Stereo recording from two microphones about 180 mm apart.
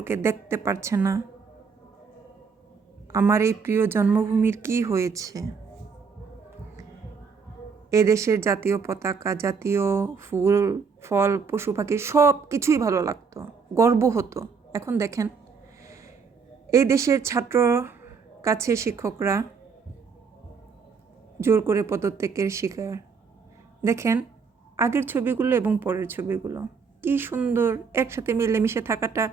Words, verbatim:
কে দেখতে পারছে না। আমার এই প্রিয় জন্মভূমির কি হয়েছে? এদেশের জাতীয় পতাকা, জাতীয় ফুল, ফল, পশু পাখি সব কিছুই ভালো লাগতো, গর্ব হতো। এখন দেখেন এই দেশের ছাত্র কাছে শিক্ষকরা জোর করে পদত্যাগের শিকার। দেখেন আগের ছবিগুলো এবং পরের ছবিগুলো, কি সুন্দর একসাথে মিলেমিশে থাকাটা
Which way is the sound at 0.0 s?
15° right (ahead or behind).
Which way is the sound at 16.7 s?
15° right (ahead or behind).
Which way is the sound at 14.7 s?
15° right (ahead or behind).